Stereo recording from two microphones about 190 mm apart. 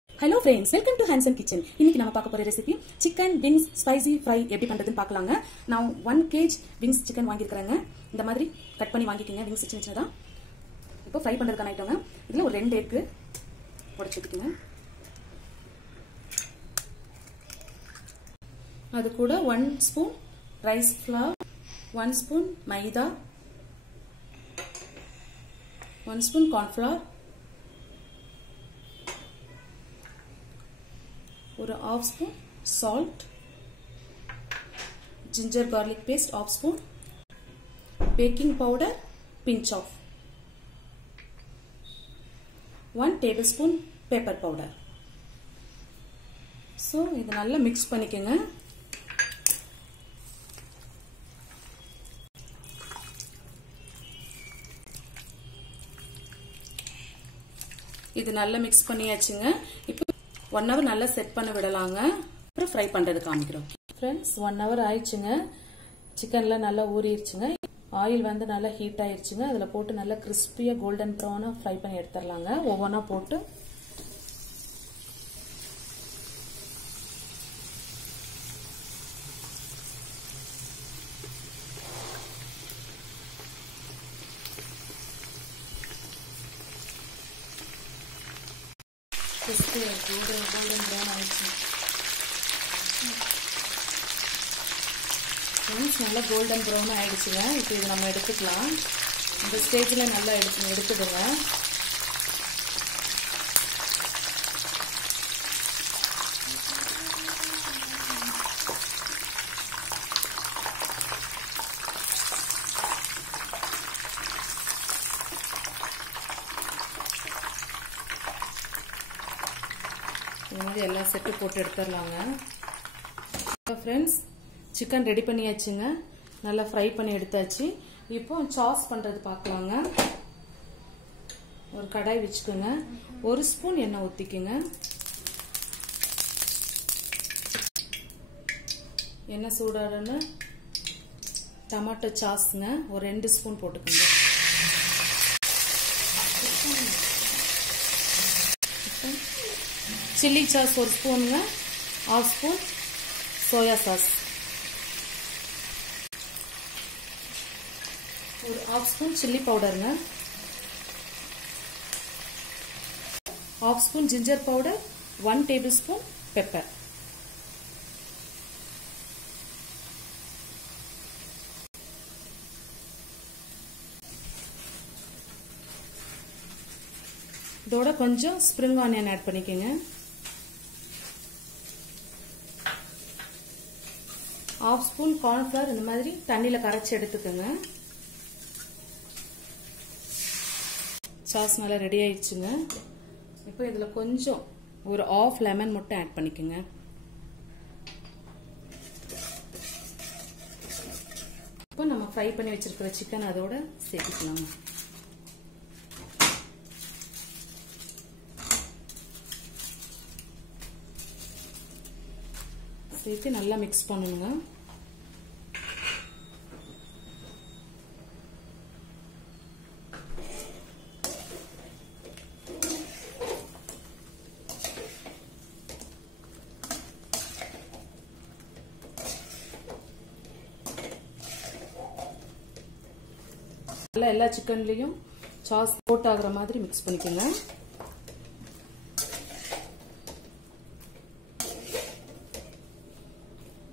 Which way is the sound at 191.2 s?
45° left (ahead or behind).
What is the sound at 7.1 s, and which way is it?
Speech, 30° left (ahead or behind).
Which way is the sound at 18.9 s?
30° left (ahead or behind).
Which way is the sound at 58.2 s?
25° left (ahead or behind).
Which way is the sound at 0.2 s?
25° left (ahead or behind).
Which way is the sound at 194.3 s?
55° left (ahead or behind).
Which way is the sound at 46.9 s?
25° left (ahead or behind).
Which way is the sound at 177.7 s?
45° left (ahead or behind).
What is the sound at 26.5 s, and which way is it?
A woman's voice, 25° left (ahead or behind).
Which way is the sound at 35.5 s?
30° left (ahead or behind).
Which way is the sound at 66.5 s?
25° left (ahead or behind).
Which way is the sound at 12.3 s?
15° left (ahead or behind).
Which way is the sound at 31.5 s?
35° left (ahead or behind).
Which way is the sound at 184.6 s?
50° left (ahead or behind).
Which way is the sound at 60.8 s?
25° left (ahead or behind).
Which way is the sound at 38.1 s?
30° left (ahead or behind).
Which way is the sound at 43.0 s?
30° left (ahead or behind).